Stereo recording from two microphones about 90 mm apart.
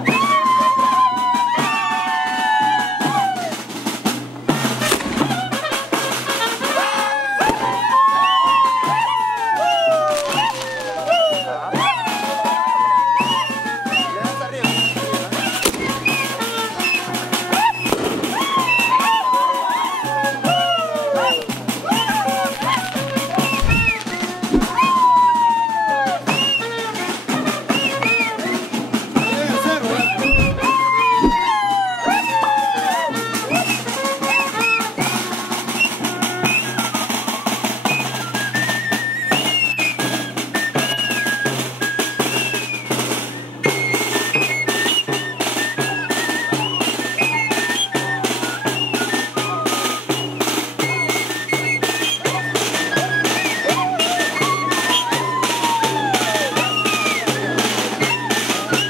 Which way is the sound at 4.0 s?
15° right (ahead or behind).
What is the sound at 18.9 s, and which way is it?
Music, 10° left (ahead or behind).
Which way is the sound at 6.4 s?
5° right (ahead or behind).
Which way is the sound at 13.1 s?
5° left (ahead or behind).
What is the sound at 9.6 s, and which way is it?
Cat, centre (ahead or behind).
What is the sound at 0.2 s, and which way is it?
Music, 5° left (ahead or behind).